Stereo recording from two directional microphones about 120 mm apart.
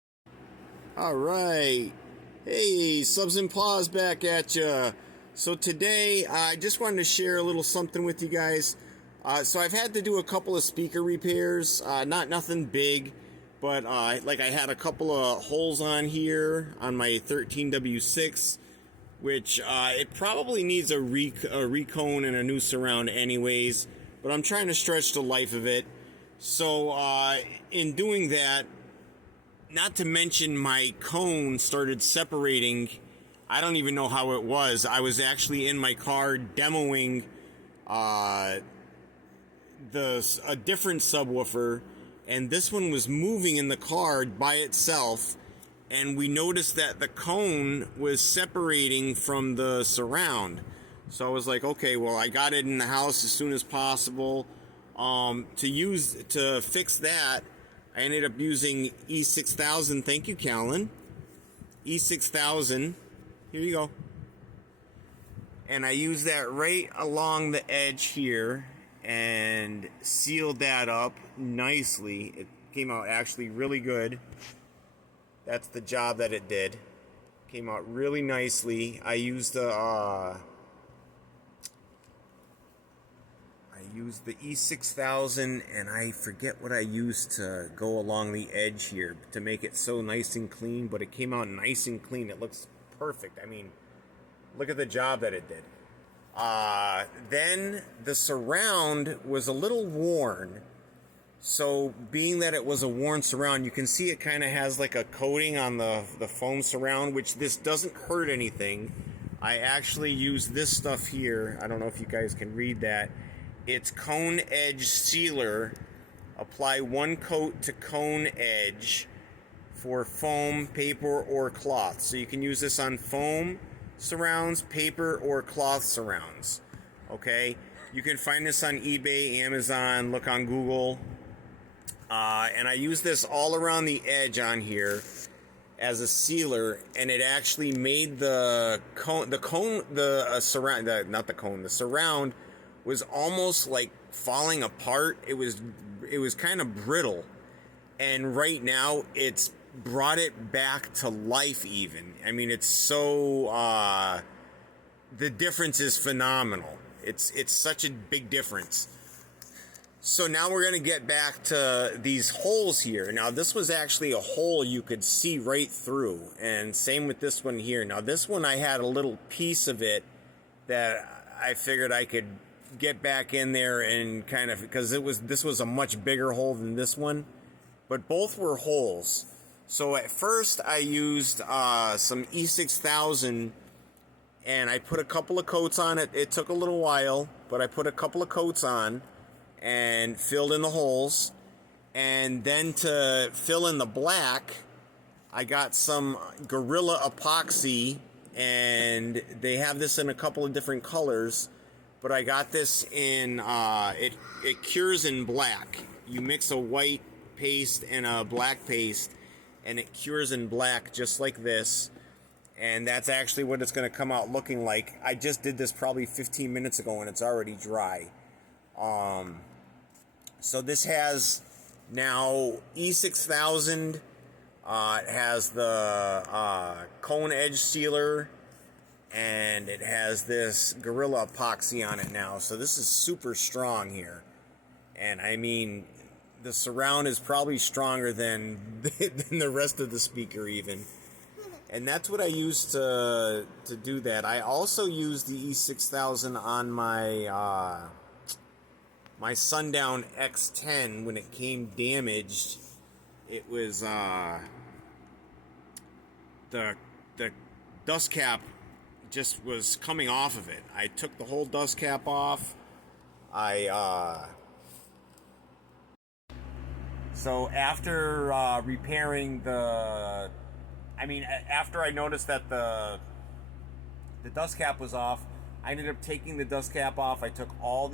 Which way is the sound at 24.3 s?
50° right (ahead or behind).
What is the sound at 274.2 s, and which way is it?
Speech, 20° right (ahead or behind).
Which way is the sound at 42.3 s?
55° right (ahead or behind).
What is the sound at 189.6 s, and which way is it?
Speech, 30° right (ahead or behind).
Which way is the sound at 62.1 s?
50° right (ahead or behind).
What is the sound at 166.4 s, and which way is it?
Speech, 20° right (ahead or behind).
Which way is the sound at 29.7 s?
60° right (ahead or behind).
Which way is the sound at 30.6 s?
45° right (ahead or behind).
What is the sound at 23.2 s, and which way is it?
Speech, 65° right (ahead or behind).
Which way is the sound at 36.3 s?
40° right (ahead or behind).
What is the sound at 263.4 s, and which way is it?
Speech, 20° right (ahead or behind).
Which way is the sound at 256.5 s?
35° right (ahead or behind).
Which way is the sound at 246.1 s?
45° right (ahead or behind).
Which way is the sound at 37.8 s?
45° right (ahead or behind).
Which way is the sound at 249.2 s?
45° right (ahead or behind).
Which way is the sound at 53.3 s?
50° right (ahead or behind).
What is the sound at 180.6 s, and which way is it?
Speech, 30° right (ahead or behind).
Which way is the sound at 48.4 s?
50° right (ahead or behind).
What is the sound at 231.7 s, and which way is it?
Speech, 20° right (ahead or behind).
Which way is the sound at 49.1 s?
75° right (ahead or behind).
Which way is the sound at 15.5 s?
60° right (ahead or behind).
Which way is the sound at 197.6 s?
30° right (ahead or behind).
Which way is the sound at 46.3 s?
60° right (ahead or behind).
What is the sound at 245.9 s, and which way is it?
Speech, 35° right (ahead or behind).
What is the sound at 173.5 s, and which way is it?
Speech, 20° right (ahead or behind).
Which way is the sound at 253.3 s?
50° right (ahead or behind).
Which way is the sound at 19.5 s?
60° right (ahead or behind).